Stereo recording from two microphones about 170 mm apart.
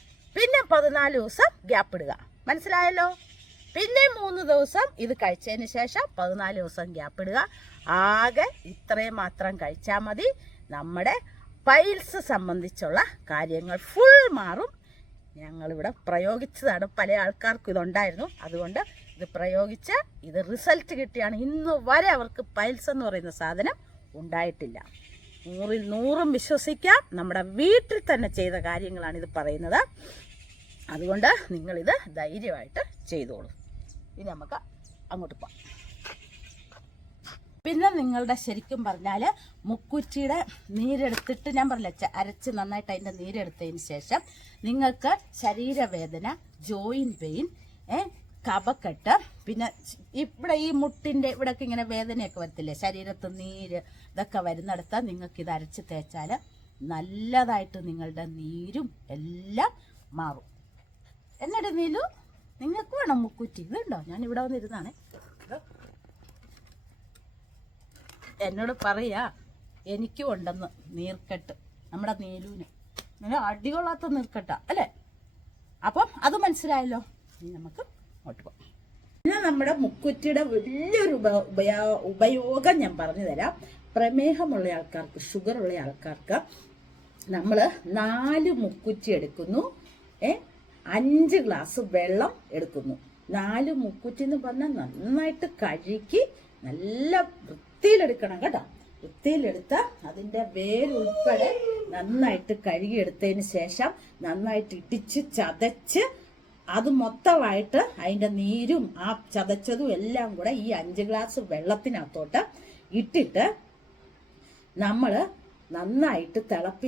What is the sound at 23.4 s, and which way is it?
Speech, 5° left (ahead or behind).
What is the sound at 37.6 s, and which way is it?
Speech, centre (ahead or behind).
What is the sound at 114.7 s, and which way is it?
A woman's voice, 10° right (ahead or behind).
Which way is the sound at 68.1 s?
Centre (ahead or behind).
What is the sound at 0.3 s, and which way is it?
Speech, centre (ahead or behind).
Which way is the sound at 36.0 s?
15° left (ahead or behind).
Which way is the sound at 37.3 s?
20° left (ahead or behind).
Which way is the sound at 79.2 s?
10° right (ahead or behind).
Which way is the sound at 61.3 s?
5° left (ahead or behind).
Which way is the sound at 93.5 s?
5° right (ahead or behind).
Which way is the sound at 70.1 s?
5° right (ahead or behind).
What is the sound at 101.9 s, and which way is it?
A woman's voice, 5° right (ahead or behind).